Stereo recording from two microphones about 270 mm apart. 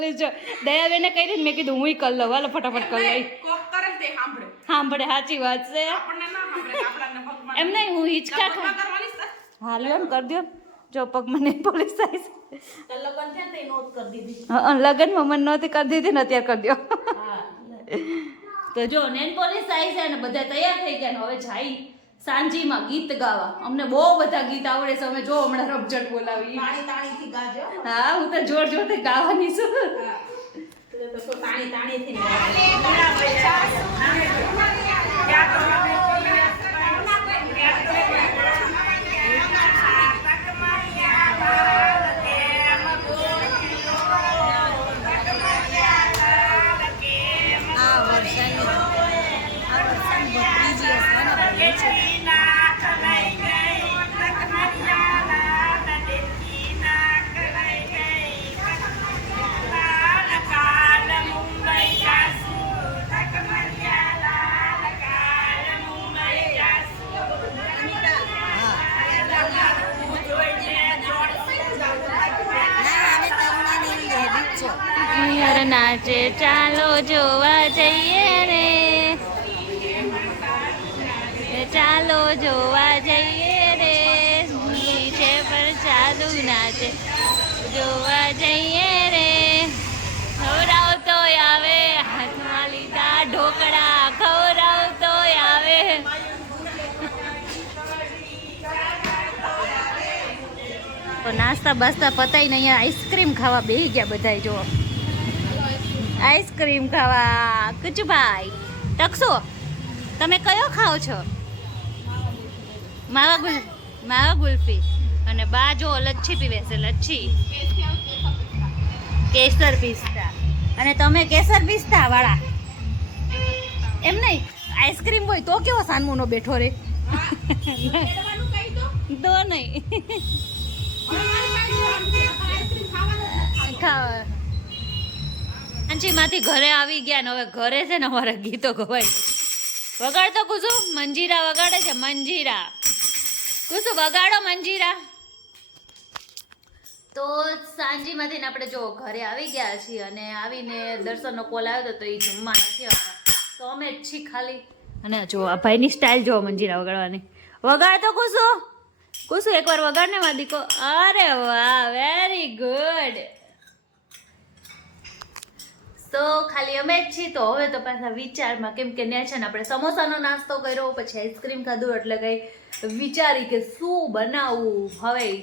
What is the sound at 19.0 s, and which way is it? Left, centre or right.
A woman's voice, left.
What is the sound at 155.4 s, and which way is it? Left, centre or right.
Speech, centre.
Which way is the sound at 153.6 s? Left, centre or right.
Centre.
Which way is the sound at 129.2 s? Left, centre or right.
Centre.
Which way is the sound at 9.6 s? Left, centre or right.
Centre.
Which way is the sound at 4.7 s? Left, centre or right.
Centre.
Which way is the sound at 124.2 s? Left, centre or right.
Centre.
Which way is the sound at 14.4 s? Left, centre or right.
Centre.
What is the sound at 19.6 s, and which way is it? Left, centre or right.
A woman's voice, centre.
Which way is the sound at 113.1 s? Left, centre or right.
Centre.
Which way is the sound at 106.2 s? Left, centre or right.
Centre.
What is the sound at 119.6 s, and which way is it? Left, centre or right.
A woman's voice, centre.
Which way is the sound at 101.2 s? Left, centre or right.
Centre.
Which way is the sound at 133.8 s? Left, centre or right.
Centre.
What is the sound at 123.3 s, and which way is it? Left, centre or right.
Music, centre.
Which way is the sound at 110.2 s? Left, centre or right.
Centre.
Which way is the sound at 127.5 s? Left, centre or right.
Left.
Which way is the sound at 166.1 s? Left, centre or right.
Centre.